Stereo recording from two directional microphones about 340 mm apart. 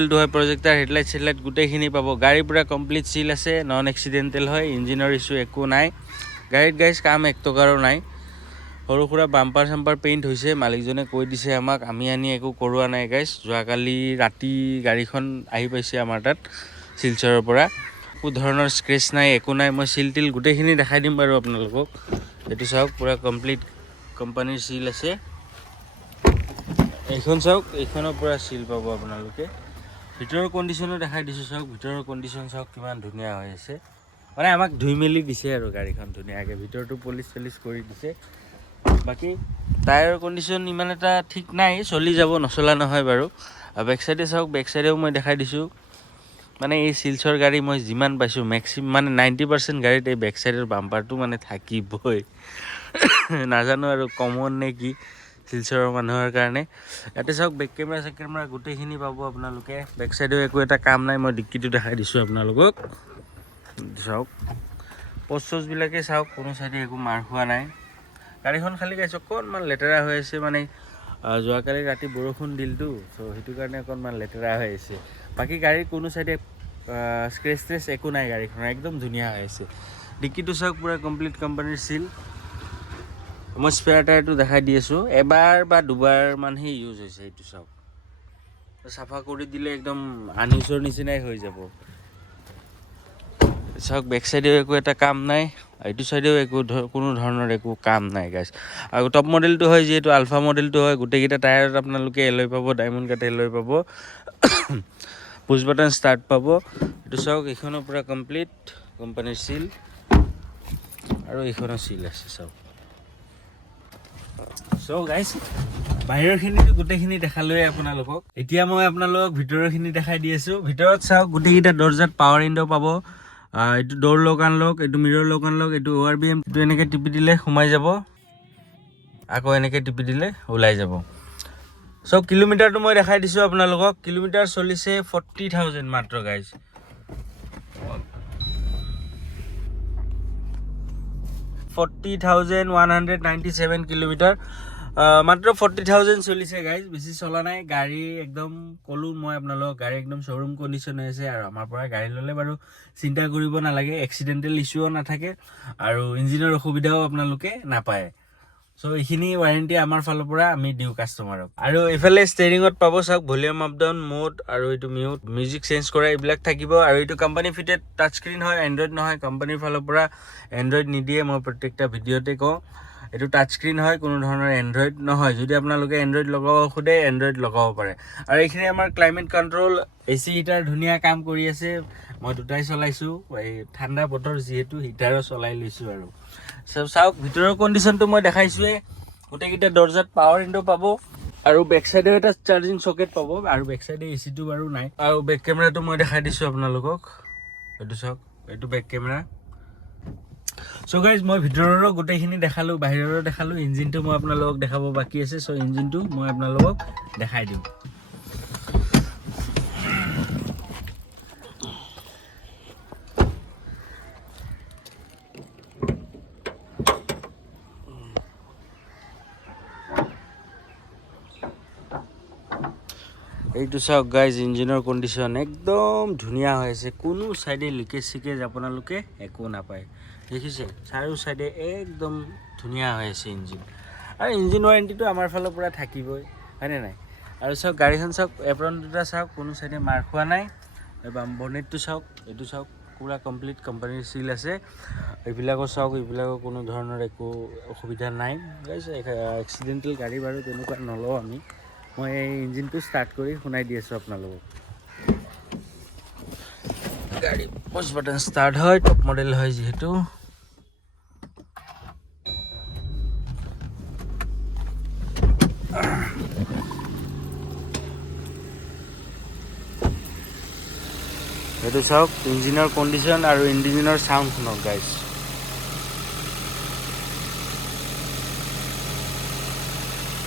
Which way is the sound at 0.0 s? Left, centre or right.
Centre.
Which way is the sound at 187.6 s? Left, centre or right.
Centre.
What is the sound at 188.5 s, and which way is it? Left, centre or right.
Speech, centre.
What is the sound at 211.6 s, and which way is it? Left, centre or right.
Horse, centre.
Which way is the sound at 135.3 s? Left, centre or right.
Centre.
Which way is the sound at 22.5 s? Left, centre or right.
Centre.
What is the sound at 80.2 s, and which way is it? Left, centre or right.
Speech, centre.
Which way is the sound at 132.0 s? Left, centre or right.
Centre.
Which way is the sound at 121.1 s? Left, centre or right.
Centre.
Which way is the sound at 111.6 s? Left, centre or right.
Centre.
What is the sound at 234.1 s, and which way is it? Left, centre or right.
Speech, centre.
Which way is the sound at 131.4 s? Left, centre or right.
Centre.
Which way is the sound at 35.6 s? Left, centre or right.
Centre.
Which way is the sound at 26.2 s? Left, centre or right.
Right.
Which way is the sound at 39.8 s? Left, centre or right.
Centre.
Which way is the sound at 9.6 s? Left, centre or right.
Centre.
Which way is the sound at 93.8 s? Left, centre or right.
Centre.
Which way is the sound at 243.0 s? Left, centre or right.
Centre.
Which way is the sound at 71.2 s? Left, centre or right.
Centre.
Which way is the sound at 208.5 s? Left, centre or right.
Centre.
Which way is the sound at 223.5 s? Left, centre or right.
Centre.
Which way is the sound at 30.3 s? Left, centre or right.
Centre.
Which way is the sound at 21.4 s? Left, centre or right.
Right.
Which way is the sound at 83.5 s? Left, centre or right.
Right.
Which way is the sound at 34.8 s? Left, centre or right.
Right.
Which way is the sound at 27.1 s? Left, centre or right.
Centre.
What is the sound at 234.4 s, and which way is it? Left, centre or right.
Speech, centre.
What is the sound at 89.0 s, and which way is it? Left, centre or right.
Speech, centre.